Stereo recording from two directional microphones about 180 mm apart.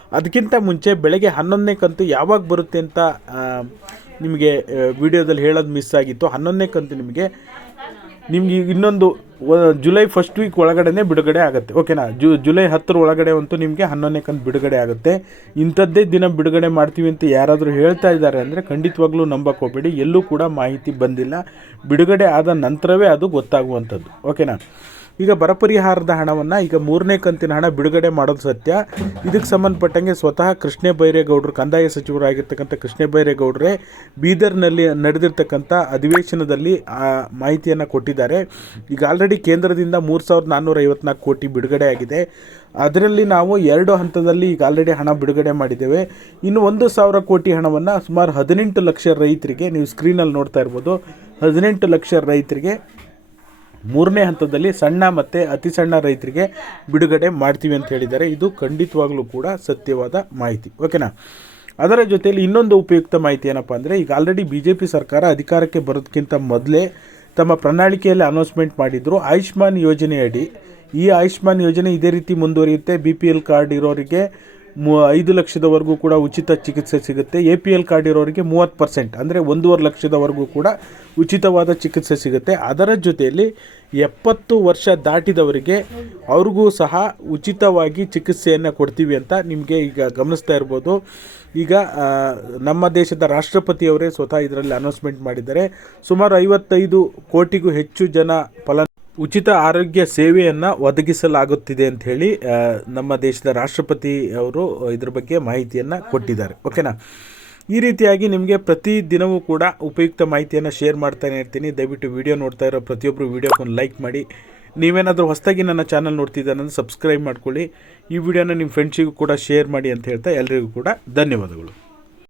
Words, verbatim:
ಅದಕ್ಕಿಂತ ಮುಂಚೆ ಬೆಳಗ್ಗೆ ಹನ್ನೊಂದನೇ ಕಂತು ಯಾವಾಗ ಬರುತ್ತೆ ಅಂತ ನಿಮಗೆ ವಿಡಿಯೋದಲ್ಲಿ ಹೇಳೋದು ಮಿಸ್ ಆಗಿತ್ತು. ಹನ್ನೊಂದನೇ ಕಂತು ನಿಮಗೆ ನಿಮಗೆ ಇನ್ನೊಂದು ಜುಲೈ ಫಸ್ಟ್ ವೀಕ್ ಒಳಗಡೆ ಬಿಡುಗಡೆ ಆಗುತ್ತೆ, ಓಕೆನಾ. ಜು ಜುಲೈ ಹತ್ತರ ಒಳಗಡೆ ಅಂತೂ ನಿಮಗೆ ಹನ್ನೊಂದನೇ ಕಂತು ಬಿಡುಗಡೆ ಆಗುತ್ತೆ. ಇಂಥದ್ದೇ ದಿನ ಬಿಡುಗಡೆ ಮಾಡ್ತೀವಿ ಅಂತ ಯಾರಾದರೂ ಹೇಳ್ತಾ ಇದ್ದಾರೆ ಅಂದರೆ ಖಂಡಿತವಾಗ್ಲೂ ನಂಬಕ್ಕೆ ಹೋಗಬೇಡಿ. ಎಲ್ಲೂ ಕೂಡ ಮಾಹಿತಿ ಬಂದಿಲ್ಲ. ಬಿಡುಗಡೆ ಆದ ನಂತರವೇ ಅದು ಗೊತ್ತಾಗುವಂಥದ್ದು, ಓಕೆನಾ. ಈಗ ಬರ ಪರಿಹಾರದ ಹಣವನ್ನು ಈಗ ಮೂರನೇ ಕಂತಿನ ಹಣ ಬಿಡುಗಡೆ ಮಾಡೋದು ಸತ್ಯ. ಇದಕ್ಕೆ ಸಂಬಂಧಪಟ್ಟಂಗೆ ಸ್ವತಃ ಕೃಷ್ಣ ಬೈರೇಗೌಡರು, ಕಂದಾಯ ಸಚಿವರಾಗಿರ್ತಕ್ಕಂಥ ಕೃಷ್ಣ ಬೈರೇಗೌಡರೇ ಬೀದರ್ನಲ್ಲಿ ನಡೆದಿರ್ತಕ್ಕಂಥ ಅಧಿವೇಶನದಲ್ಲಿ ಆ ಮಾಹಿತಿಯನ್ನು ಕೊಟ್ಟಿದ್ದಾರೆ. ಈಗ ಆಲ್ರೆಡಿ ಕೇಂದ್ರದಿಂದ ಮೂರು ಸಾವಿರದ ನಾನ್ನೂರ ಐವತ್ನಾಲ್ಕು ಕೋಟಿ ಬಿಡುಗಡೆ ಆಗಿದೆ. ಅದರಲ್ಲಿ ನಾವು ಎರಡು ಹಂತದಲ್ಲಿ ಈಗ ಆಲ್ರೆಡಿ ಹಣ ಬಿಡುಗಡೆ ಮಾಡಿದ್ದೇವೆ. ಇನ್ನು ಒಂದು ಸಾವಿರ ಕೋಟಿ ಹಣವನ್ನು ಸುಮಾರು ಹದಿನೆಂಟು ಲಕ್ಷ ರೈತರಿಗೆ, ನೀವು ಸ್ಕ್ರೀನಲ್ಲಿ ನೋಡ್ತಾ ಇರ್ಬೋದು, ಹದಿನೆಂಟು ಲಕ್ಷ ರೈತರಿಗೆ ಮೂರನೇ ಹಂತದಲ್ಲಿ ಸಣ್ಣ ಮತ್ತು ಅತಿ ಸಣ್ಣ ರೈತರಿಗೆ ಬಿಡುಗಡೆ ಮಾಡ್ತೀವಿ ಅಂತ ಹೇಳಿದ್ದಾರೆ. ಇದು ಖಂಡಿತವಾಗ್ಲೂ ಕೂಡ ಸತ್ಯವಾದ ಮಾಹಿತಿ, ಓಕೆನಾ. ಅದರ ಜೊತೆಯಲ್ಲಿ ಇನ್ನೊಂದು ಉಪಯುಕ್ತ ಮಾಹಿತಿ ಏನಪ್ಪ ಅಂದರೆ, ಈಗ ಆಲ್ರೆಡಿ ಬಿ ಜೆ ಪಿ ಸರ್ಕಾರ ಅಧಿಕಾರಕ್ಕೆ ಬರೋದಕ್ಕಿಂತ ಮೊದಲೇ ತಮ್ಮ ಪ್ರಣಾಳಿಕೆಯಲ್ಲಿ ಅನೌನ್ಸ್ಮೆಂಟ್ ಮಾಡಿದರು, ಆಯುಷ್ಮಾನ್ ಯೋಜನೆಯಡಿ ಈ ಆಯುಷ್ಮಾನ್ ಯೋಜನೆ ಇದೇ ರೀತಿ ಮುಂದುವರಿಯುತ್ತೆ. ಬಿ ಪಿ ಎಲ್ ಕಾರ್ಡ್ ಇರೋರಿಗೆ ಮೂ ಐದು ಲಕ್ಷದವರೆಗೂ ಕೂಡ ಉಚಿತ ಚಿಕಿತ್ಸೆ ಸಿಗುತ್ತೆ. ಎ ಪಿ ಎಲ್ ಕಾರ್ಡ್ ಇರೋರಿಗೆ ಮೂವತ್ತು ಪರ್ಸೆಂಟ್ ಅಂದರೆ ಒಂದೂವರೆ ಲಕ್ಷದವರೆಗೂ ಕೂಡ ಉಚಿತವಾದ ಚಿಕಿತ್ಸೆ ಸಿಗುತ್ತೆ. ಅದರ ಜೊತೆಯಲ್ಲಿ ಎಪ್ಪತ್ತು ವರ್ಷ ದಾಟಿದವರಿಗೆ ಅವ್ರಿಗೂ ಸಹ ಉಚಿತವಾಗಿ ಚಿಕಿತ್ಸೆಯನ್ನು ಕೊಡ್ತೀವಿ ಅಂತ ನಿಮಗೆ ಈಗ ಗಮನಿಸ್ತಾ ಇರ್ಬೋದು. ಈಗ ನಮ್ಮ ದೇಶದ ರಾಷ್ಟ್ರಪತಿಯವರೇ ಸ್ವತಃ ಇದರಲ್ಲಿ ಅನೌನ್ಸ್ಮೆಂಟ್ ಮಾಡಿದ್ದಾರೆ. ಸುಮಾರು ಐವತ್ತೈದು ಕೋಟಿಗೂ ಹೆಚ್ಚು ಜನ ಫಲ ಉಚಿತ ಆರೋಗ್ಯ ಸೇವೆಯನ್ನು ಒದಗಿಸಲಾಗುತ್ತಿದೆ ಅಂತ ಹೇಳಿ ನಮ್ಮ ದೇಶದ ರಾಷ್ಟ್ರಪತಿ ಅವರು ಇದ್ರ ಬಗ್ಗೆ ಮಾಹಿತಿಯನ್ನು ಕೊಟ್ಟಿದ್ದಾರೆ, ಓಕೆನಾ. ಈ ರೀತಿಯಾಗಿ ನಿಮಗೆ ಪ್ರತಿ ದಿನವೂ ಕೂಡ ಉಪಯುಕ್ತ ಮಾಹಿತಿಯನ್ನು ಶೇರ್ ಮಾಡ್ತಾನೆ ಇರ್ತೀನಿ. ದಯವಿಟ್ಟು ವಿಡಿಯೋ ನೋಡ್ತಾ ಇರೋ ಪ್ರತಿಯೊಬ್ಬರು ವಿಡಿಯೋಕ್ಕೊಂದು ಲೈಕ್ ಮಾಡಿ. ನೀವೇನಾದರೂ ಹೊಸದಾಗಿ ನನ್ನ ಚಾನಲ್ ನೋಡ್ತಿದ್ದಾನಂದ್ರೆ ಸಬ್ಸ್ಕ್ರೈಬ್ ಮಾಡ್ಕೊಳ್ಳಿ. ಈ ವಿಡಿಯೋನ ನಿಮ್ಮ ಫ್ರೆಂಡ್ಸಿಗೂ ಕೂಡ ಶೇರ್ ಮಾಡಿ ಅಂತ ಹೇಳ್ತಾ ಎಲ್ಲರಿಗೂ ಕೂಡ ಧನ್ಯವಾದಗಳು.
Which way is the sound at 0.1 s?
25° right (ahead or behind).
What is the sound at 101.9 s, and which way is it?
Speech, 15° right (ahead or behind).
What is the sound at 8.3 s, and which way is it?
Speech, 10° right (ahead or behind).